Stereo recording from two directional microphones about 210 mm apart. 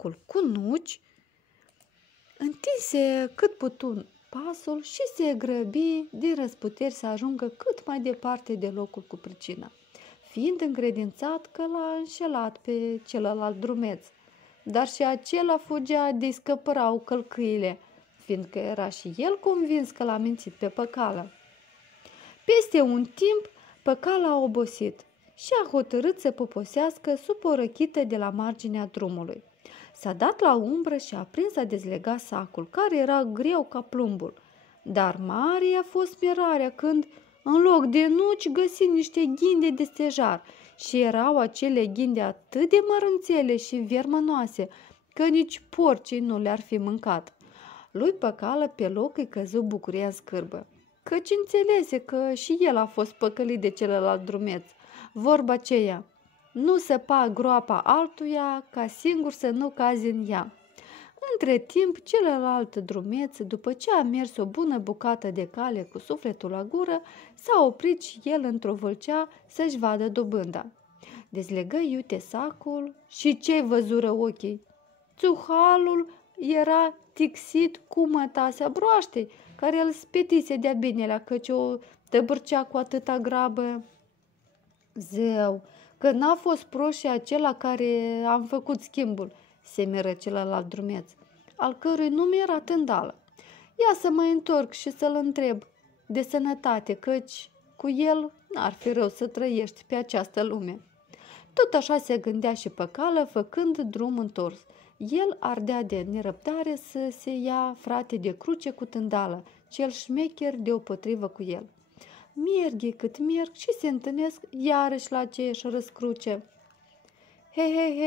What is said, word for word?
sacul cu nuci, întinse cât putu pasul și se grăbi din răsputeri să ajungă cât mai departe de locul cu pricina, fiind încredințat că l-a înșelat pe celălalt drumeț. Dar și acela fugea de scăpărau călcâile, fiindcă era și el convins că l-a mințit pe păcală. Peste un timp, păcala a obosit și a hotărât să poposească sub o răchită de la marginea drumului. S-a dat la umbră și a prins a dezlega sacul, care era greu ca plumbul. Dar mare a fost mirarea când, în loc de nuci, găsi niște ghinde de stejar și erau acele ghinde atât de mărunțele și vermănoase că nici porcii nu le-ar fi mâncat. Lui Păcală pe loc îi căzu bucuria în scârbă, căci înțelese că și el a fost păcălit de celălalt drumeț. Vorba aceea, nu săpa groapa altuia ca singur să nu cazi în ea. Între timp, celălalt drumeț, după ce a mers o bună bucată de cale cu sufletul la gură, s-a oprit și el într-o vâlcea să-și vadă dobânda. Dezlegă iute sacul și ce-i văzură ochii? Țuhalul era tixit cu mătasea broaștei, care îl spetise de-a binelea, căci o tăbârcea cu atâta grabă. Zău, că n-a fost prost și acela care am făcut schimbul, se miră celălalt drumeț, al cărui nume era Tândală. Ia să mă întorc și să-l întreb de sănătate, căci cu el n-ar fi rău să trăiești pe această lume. Tot așa se gândea și Păcală, făcând drum întors. El ardea de nerăbdare să se ia frate de cruce cu Tândală, cel șmecher deopotrivă cu el. Merghe cât merg și se întâlnesc iarăși la aceeași răscruce. He, he, he,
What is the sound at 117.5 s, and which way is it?
Speech, 20° left (ahead or behind).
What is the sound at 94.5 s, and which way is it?
Speech, 25° left (ahead or behind).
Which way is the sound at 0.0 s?
20° left (ahead or behind).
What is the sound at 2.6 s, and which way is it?
Speech, 15° left (ahead or behind).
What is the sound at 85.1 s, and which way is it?
Speech, 20° left (ahead or behind).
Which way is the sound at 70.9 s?
30° left (ahead or behind).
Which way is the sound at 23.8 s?
25° left (ahead or behind).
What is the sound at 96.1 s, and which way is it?
Speech, 25° left (ahead or behind).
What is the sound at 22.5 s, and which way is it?
Speech, 20° left (ahead or behind).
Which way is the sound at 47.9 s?
25° left (ahead or behind).